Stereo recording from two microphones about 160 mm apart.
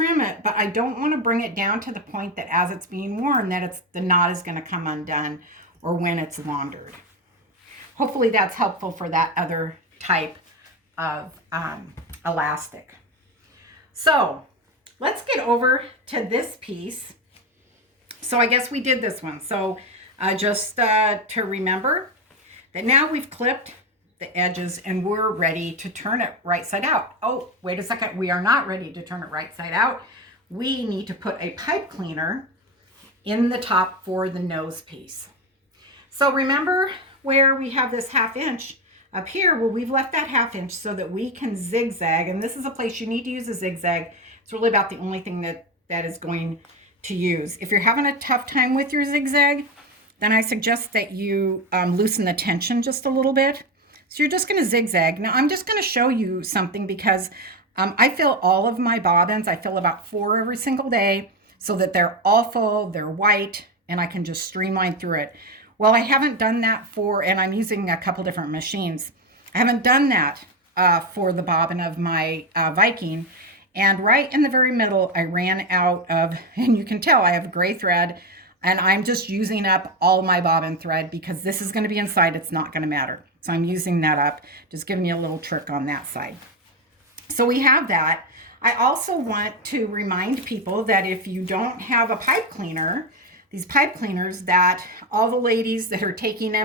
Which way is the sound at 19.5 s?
40° right (ahead or behind).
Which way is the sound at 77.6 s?
75° right (ahead or behind).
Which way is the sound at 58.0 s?
70° right (ahead or behind).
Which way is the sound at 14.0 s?
30° right (ahead or behind).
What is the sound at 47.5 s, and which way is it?
A woman's voice, 60° right (ahead or behind).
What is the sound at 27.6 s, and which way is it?
Speech, 30° right (ahead or behind).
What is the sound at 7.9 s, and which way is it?
Speech, 55° right (ahead or behind).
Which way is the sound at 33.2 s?
35° right (ahead or behind).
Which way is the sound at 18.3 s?
40° right (ahead or behind).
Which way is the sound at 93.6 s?
65° right (ahead or behind).